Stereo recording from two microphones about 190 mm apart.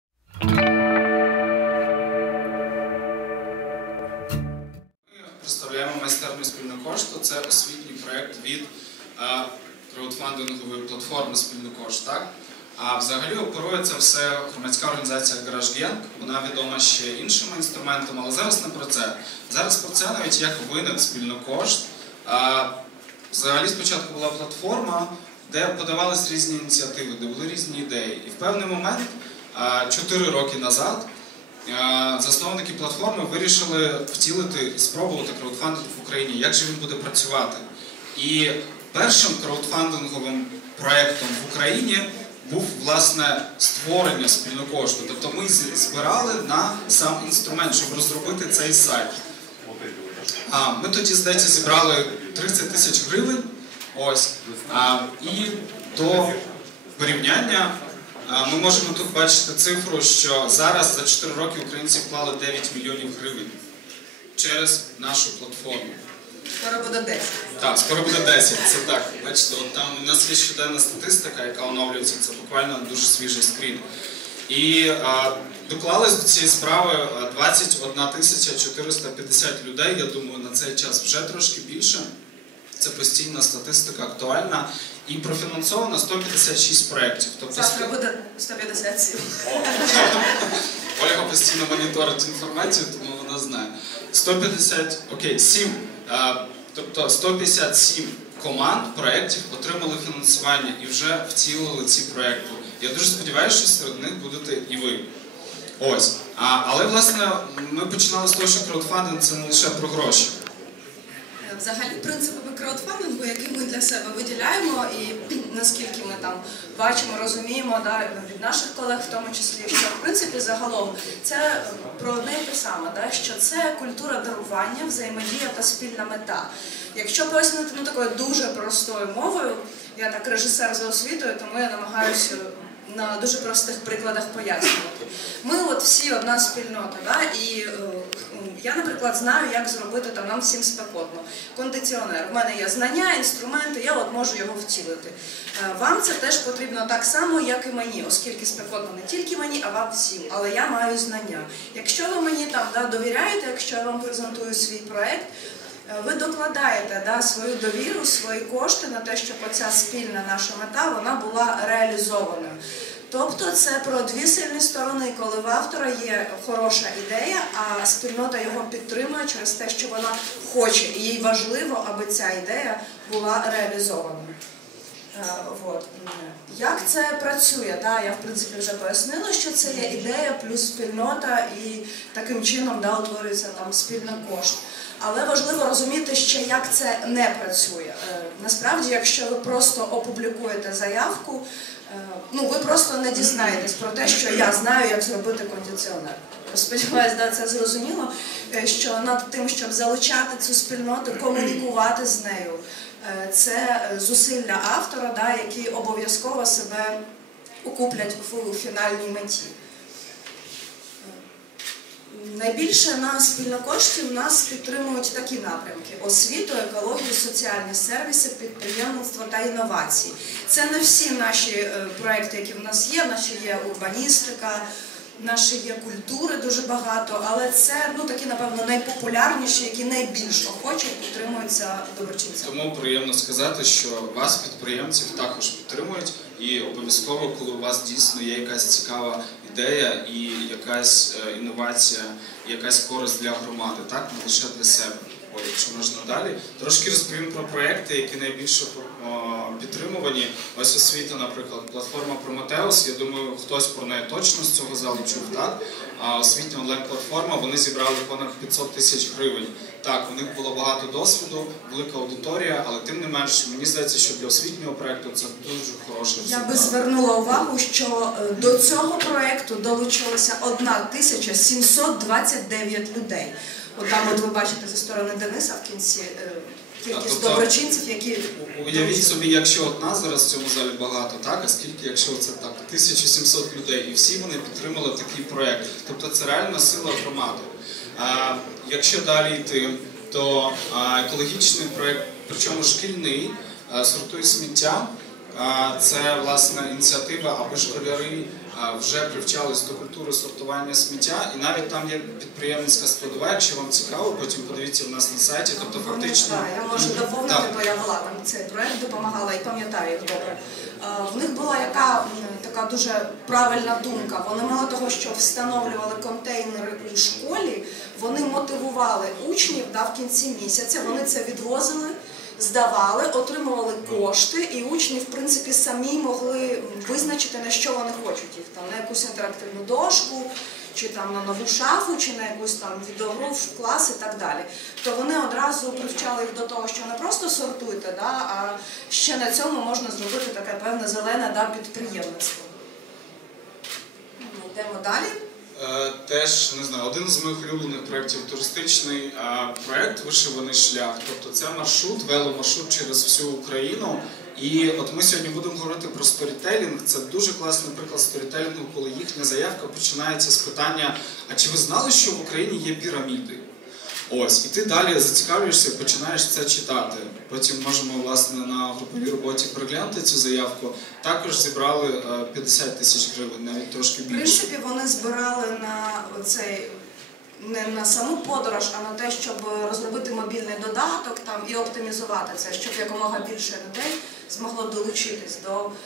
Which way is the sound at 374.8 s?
20° left (ahead or behind).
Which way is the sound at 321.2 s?
20° left (ahead or behind).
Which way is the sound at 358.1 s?
5° left (ahead or behind).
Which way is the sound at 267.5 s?
5° left (ahead or behind).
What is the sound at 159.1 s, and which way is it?
A woman's voice, 5° left (ahead or behind).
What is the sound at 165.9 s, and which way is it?
A woman's voice, 5° left (ahead or behind).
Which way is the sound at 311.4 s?
5° left (ahead or behind).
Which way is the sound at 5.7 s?
10° left (ahead or behind).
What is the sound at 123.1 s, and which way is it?
A man's voice, 5° left (ahead or behind).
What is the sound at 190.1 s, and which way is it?
A woman's voice, 10° left (ahead or behind).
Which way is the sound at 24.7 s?
20° left (ahead or behind).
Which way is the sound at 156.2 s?
20° left (ahead or behind).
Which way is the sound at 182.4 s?
5° left (ahead or behind).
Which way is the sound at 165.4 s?
20° left (ahead or behind).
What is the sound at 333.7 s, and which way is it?
Speech, 20° left (ahead or behind).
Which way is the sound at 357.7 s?
20° left (ahead or behind).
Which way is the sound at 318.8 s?
5° left (ahead or behind).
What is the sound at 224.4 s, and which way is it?
A man's voice, 20° left (ahead or behind).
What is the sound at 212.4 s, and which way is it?
A woman's voice, 5° left (ahead or behind).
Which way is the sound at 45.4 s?
5° left (ahead or behind).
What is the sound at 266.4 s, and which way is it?
A man's voice, 20° left (ahead or behind).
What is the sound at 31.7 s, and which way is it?
A man's voice, 5° left (ahead or behind).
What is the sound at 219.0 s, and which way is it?
A man's voice, 20° left (ahead or behind).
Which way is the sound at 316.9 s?
5° left (ahead or behind).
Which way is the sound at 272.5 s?
5° left (ahead or behind).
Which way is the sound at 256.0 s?
5° left (ahead or behind).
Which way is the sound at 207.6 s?
30° left (ahead or behind).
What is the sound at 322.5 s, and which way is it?
Speech, 5° left (ahead or behind).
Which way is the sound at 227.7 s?
10° left (ahead or behind).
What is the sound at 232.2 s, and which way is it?
A man's voice, 5° left (ahead or behind).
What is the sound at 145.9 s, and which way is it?
A woman's voice, 20° left (ahead or behind).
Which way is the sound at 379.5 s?
20° left (ahead or behind).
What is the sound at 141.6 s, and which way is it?
A woman's voice, 5° left (ahead or behind).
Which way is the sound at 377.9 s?
20° left (ahead or behind).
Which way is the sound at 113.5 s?
5° left (ahead or behind).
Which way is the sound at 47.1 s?
5° left (ahead or behind).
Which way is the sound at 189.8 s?
30° left (ahead or behind).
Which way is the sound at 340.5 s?
15° left (ahead or behind).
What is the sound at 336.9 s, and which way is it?
A woman's voice, 20° left (ahead or behind).